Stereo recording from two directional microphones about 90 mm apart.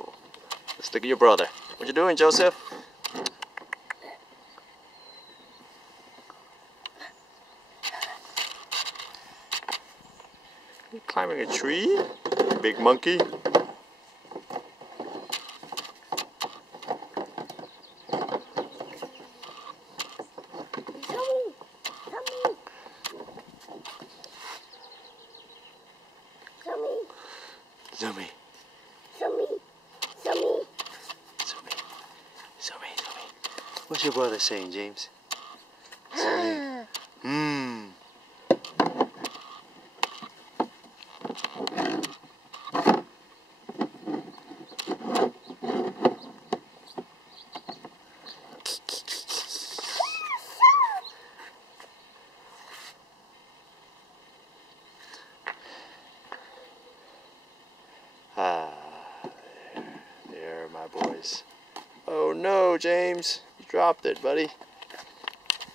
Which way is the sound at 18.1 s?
50° right (ahead or behind).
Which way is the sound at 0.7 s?
Centre (ahead or behind).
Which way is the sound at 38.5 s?
25° left (ahead or behind).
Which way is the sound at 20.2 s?
50° right (ahead or behind).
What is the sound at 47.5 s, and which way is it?
Vehicle, 15° left (ahead or behind).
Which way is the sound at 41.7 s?
20° left (ahead or behind).